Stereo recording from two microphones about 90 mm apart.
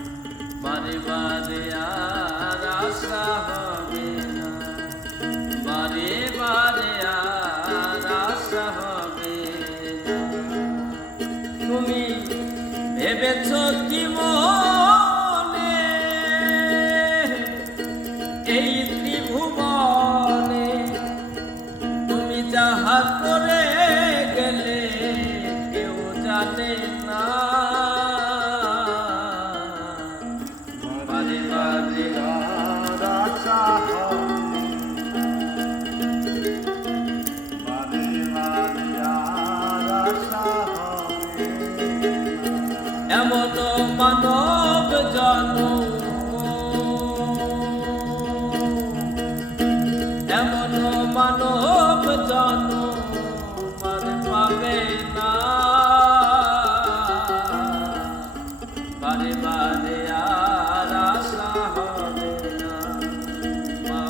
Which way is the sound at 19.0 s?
5° right (ahead or behind).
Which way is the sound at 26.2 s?
15° right (ahead or behind).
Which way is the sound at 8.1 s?
10° right (ahead or behind).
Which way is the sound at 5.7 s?
25° right (ahead or behind).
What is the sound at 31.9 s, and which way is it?
Music, 35° right (ahead or behind).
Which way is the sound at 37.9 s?
35° right (ahead or behind).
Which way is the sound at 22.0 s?
20° right (ahead or behind).